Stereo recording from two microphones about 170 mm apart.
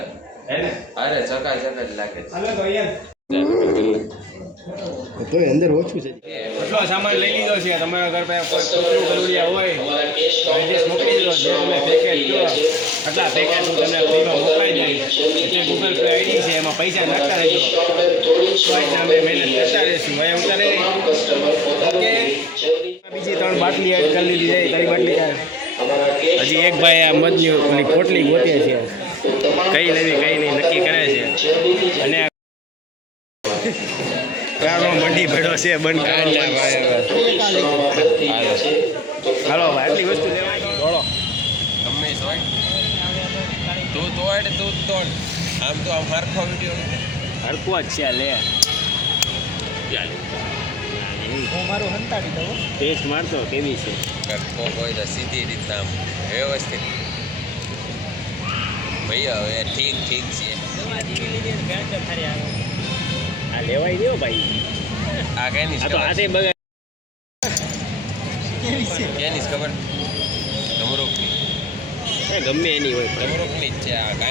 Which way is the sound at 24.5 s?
20° left (ahead or behind).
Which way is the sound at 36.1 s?
65° right (ahead or behind).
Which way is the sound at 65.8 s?
45° left (ahead or behind).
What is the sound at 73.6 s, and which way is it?
Speech, 60° right (ahead or behind).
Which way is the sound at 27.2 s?
90° right.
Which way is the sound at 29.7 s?
5° left (ahead or behind).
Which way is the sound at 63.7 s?
45° left (ahead or behind).